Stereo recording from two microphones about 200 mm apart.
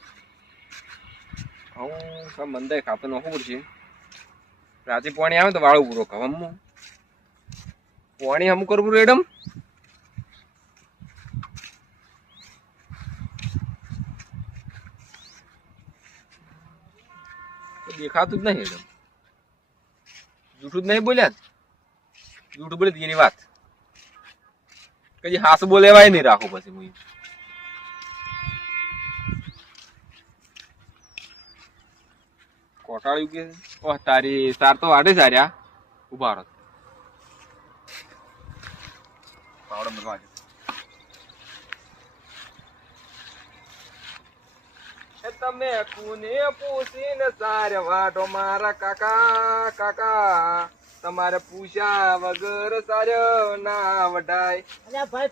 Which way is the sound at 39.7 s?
10° right (ahead or behind).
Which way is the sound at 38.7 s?
10° right (ahead or behind).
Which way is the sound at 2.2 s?
Centre (ahead or behind).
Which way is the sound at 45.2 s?
10° right (ahead or behind).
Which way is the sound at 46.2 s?
5° right (ahead or behind).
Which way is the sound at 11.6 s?
10° right (ahead or behind).